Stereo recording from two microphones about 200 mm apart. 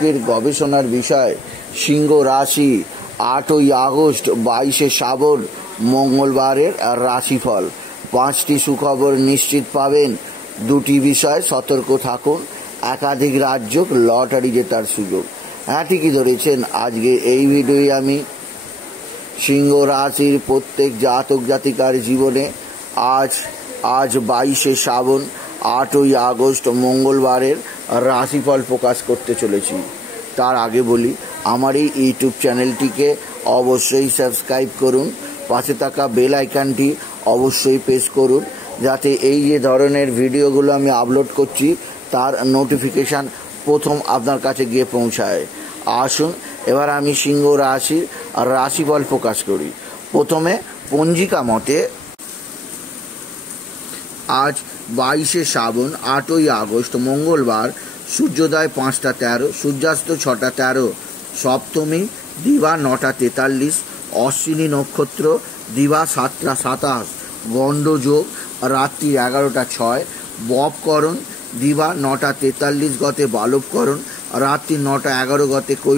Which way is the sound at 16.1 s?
20° right (ahead or behind).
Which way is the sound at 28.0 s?
Centre (ahead or behind).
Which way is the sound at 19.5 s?
20° right (ahead or behind).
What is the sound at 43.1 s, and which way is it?
Speech, 5° right (ahead or behind).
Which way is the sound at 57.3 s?
Centre (ahead or behind).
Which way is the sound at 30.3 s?
10° right (ahead or behind).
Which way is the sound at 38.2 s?
15° right (ahead or behind).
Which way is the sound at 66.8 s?
20° left (ahead or behind).